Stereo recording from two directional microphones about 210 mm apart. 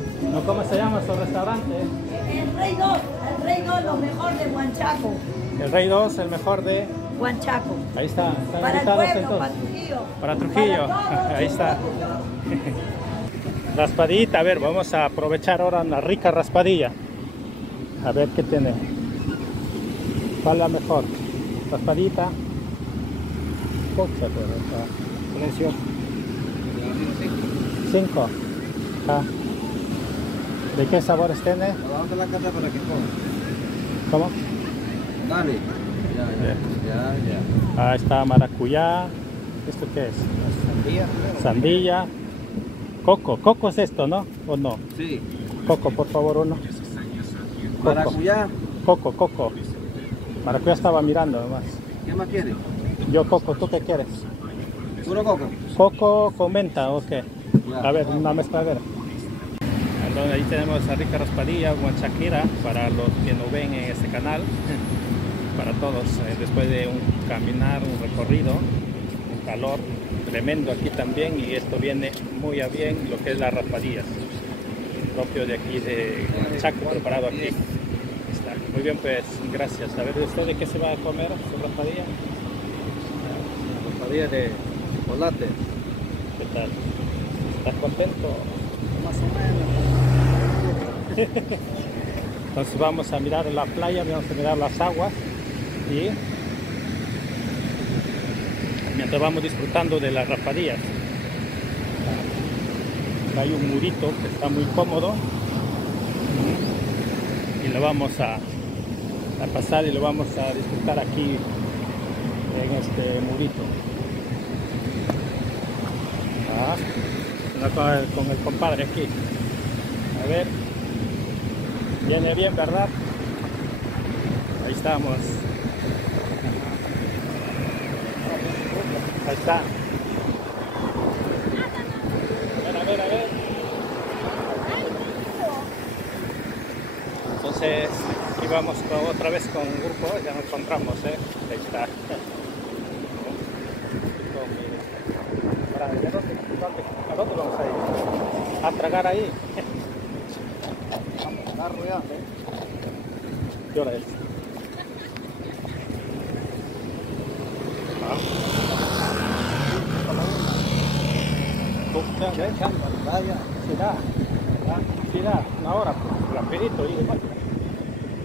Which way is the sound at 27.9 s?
20° left (ahead or behind).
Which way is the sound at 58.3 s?
20° left (ahead or behind).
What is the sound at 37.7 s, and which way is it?
Speech, 5° left (ahead or behind).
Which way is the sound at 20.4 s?
15° left (ahead or behind).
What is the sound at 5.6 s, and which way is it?
Speech, 10° left (ahead or behind).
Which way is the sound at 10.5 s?
Centre (ahead or behind).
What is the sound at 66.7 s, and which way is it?
Speech, centre (ahead or behind).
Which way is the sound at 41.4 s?
10° left (ahead or behind).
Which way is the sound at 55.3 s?
15° left (ahead or behind).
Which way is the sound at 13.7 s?
Centre (ahead or behind).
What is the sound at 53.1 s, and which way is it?
Speech, 20° left (ahead or behind).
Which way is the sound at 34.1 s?
15° left (ahead or behind).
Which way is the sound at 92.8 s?
5° left (ahead or behind).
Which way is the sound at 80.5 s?
35° left (ahead or behind).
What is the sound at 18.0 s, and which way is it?
Speech, 10° left (ahead or behind).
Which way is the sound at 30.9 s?
25° left (ahead or behind).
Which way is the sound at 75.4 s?
Centre (ahead or behind).